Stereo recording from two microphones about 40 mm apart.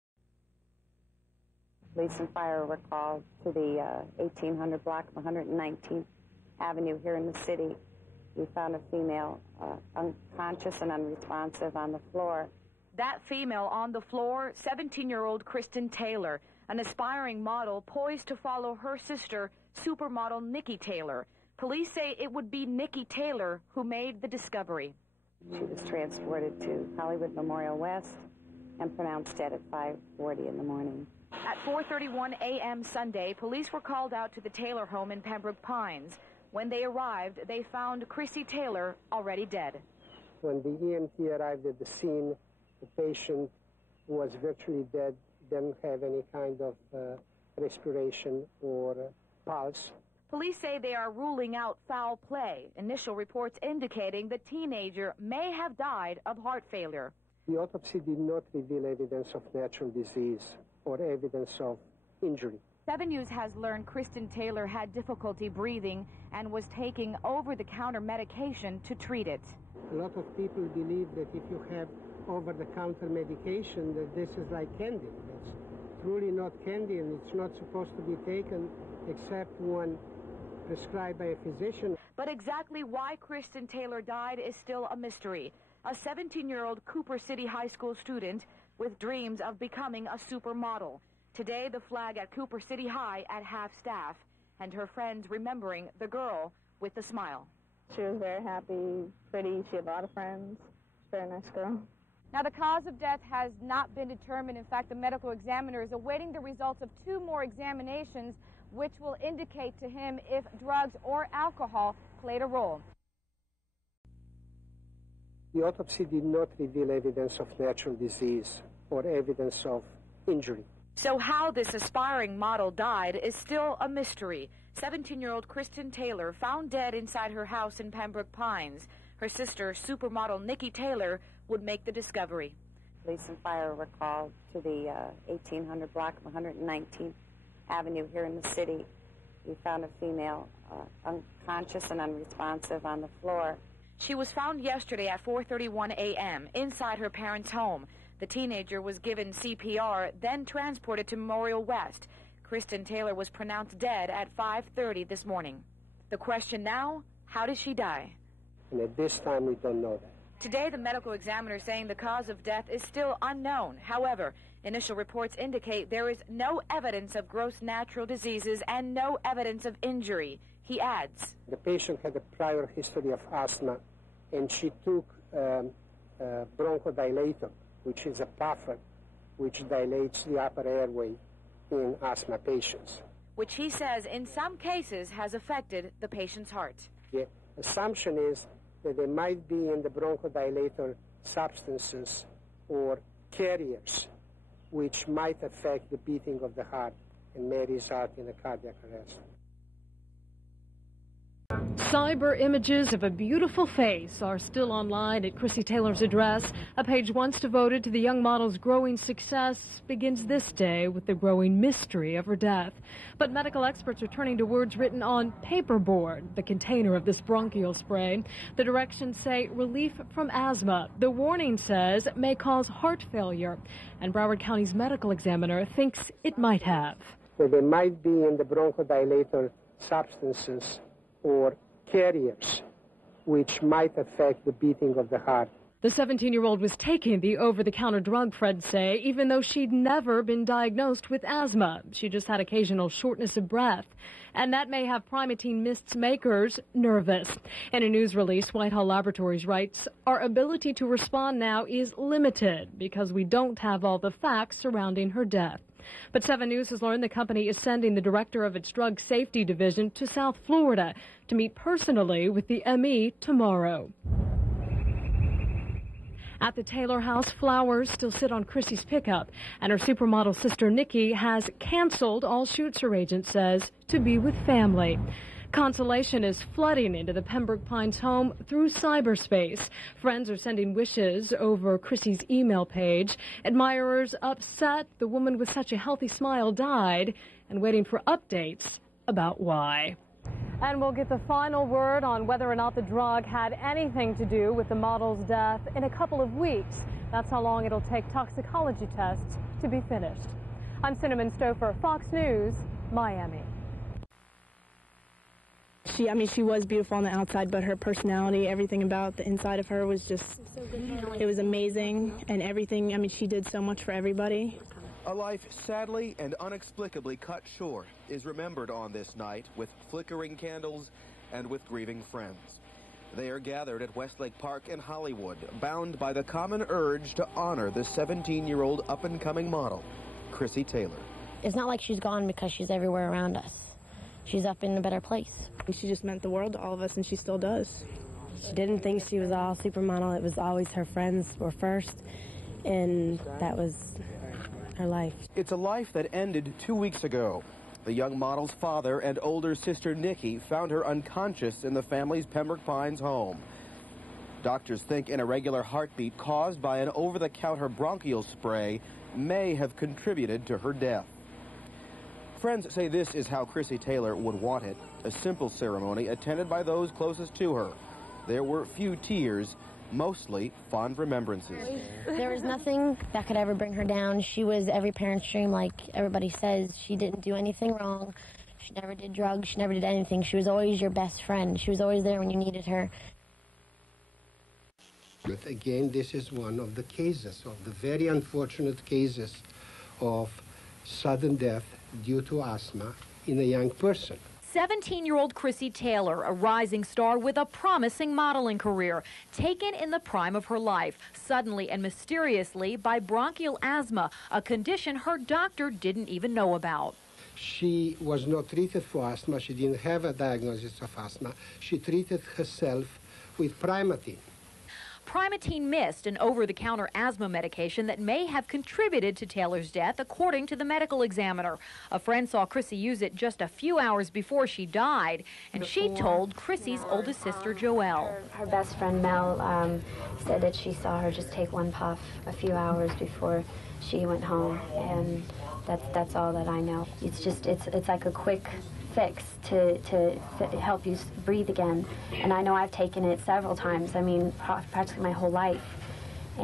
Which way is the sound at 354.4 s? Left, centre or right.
Left.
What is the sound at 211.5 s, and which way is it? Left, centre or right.
Speech, left.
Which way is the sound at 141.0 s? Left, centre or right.
Right.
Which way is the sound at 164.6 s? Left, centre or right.
Right.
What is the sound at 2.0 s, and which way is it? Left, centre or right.
A woman's voice, right.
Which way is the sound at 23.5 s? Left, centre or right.
Right.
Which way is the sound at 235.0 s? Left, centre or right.
Left.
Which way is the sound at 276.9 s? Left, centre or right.
Left.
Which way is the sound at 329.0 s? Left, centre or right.
Left.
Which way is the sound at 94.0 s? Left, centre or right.
Right.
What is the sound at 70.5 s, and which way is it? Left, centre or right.
Speech, right.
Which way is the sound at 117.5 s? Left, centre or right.
Right.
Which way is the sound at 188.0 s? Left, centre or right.
Right.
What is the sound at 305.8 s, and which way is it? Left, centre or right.
Speech, left.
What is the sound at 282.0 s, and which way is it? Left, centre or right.
A woman's voice, left.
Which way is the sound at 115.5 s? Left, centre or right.
Right.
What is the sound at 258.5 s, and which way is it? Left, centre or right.
Speech, left.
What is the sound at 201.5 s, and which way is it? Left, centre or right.
A woman's voice, left.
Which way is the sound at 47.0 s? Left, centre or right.
Right.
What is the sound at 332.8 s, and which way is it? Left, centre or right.
Speech, left.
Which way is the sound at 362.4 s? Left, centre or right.
Left.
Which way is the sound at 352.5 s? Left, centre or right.
Left.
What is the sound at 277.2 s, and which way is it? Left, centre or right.
Speech, left.